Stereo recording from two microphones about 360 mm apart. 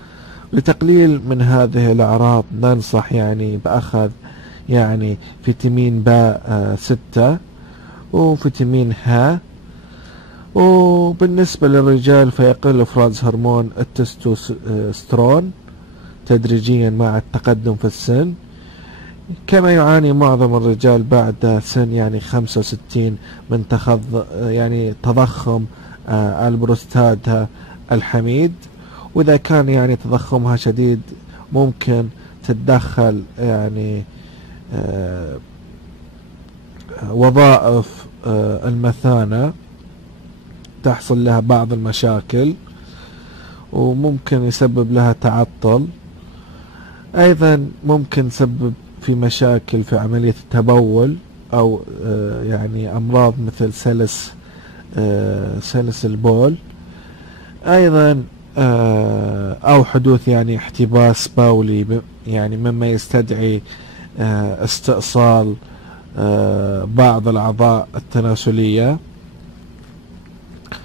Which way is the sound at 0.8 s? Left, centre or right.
Right.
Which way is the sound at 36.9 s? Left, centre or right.
Right.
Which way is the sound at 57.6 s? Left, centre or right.
Right.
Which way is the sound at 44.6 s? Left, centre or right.
Right.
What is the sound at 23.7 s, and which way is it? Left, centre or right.
Speech, right.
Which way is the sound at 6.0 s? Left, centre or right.
Right.